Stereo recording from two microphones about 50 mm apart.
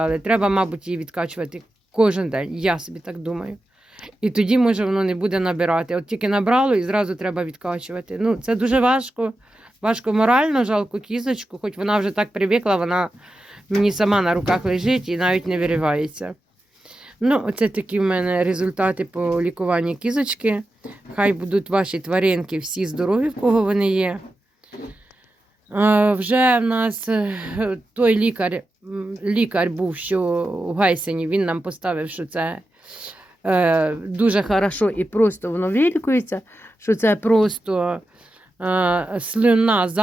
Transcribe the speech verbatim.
Але треба, мабуть, її відкачувати кожен день, я собі так думаю. І тоді, може, воно не буде набирати. От тільки набрало і зразу треба відкачувати. Ну, це дуже важко. Важко морально, жалко кізочку, хоч вона вже так привикла, вона мені сама на руках лежить і навіть не виривається. Ну, оце такі в мене результати по лікуванню кізочки. Хай будуть ваші тваринки всі здорові, в кого вони є. А вже в нас той лікар, лікар був, що у Гайсені, він нам поставив, що це е, дуже хорошо і просто воно вилікується, що це просто е, слюна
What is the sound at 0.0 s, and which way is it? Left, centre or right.
Speech, right.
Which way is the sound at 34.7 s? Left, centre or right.
Left.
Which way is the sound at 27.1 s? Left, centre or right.
Right.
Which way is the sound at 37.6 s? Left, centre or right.
Right.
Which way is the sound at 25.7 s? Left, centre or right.
Right.